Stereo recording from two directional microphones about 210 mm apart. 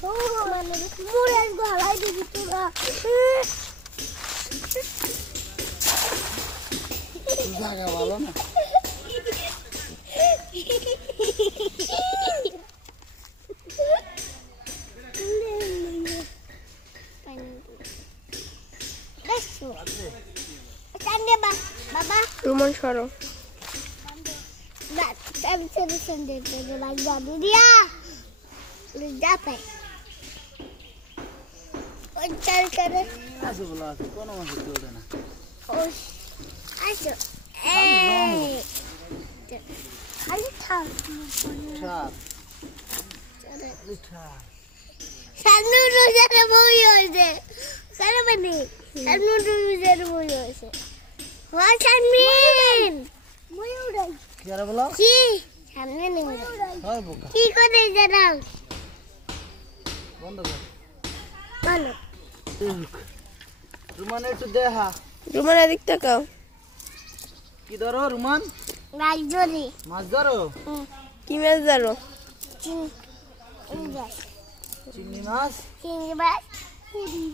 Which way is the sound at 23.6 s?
Centre (ahead or behind).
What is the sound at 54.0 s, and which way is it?
A child's voice, 15° left (ahead or behind).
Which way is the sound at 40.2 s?
20° left (ahead or behind).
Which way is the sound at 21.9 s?
35° left (ahead or behind).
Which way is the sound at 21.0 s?
35° left (ahead or behind).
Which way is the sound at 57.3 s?
40° left (ahead or behind).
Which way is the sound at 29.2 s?
40° left (ahead or behind).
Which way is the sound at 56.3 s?
15° left (ahead or behind).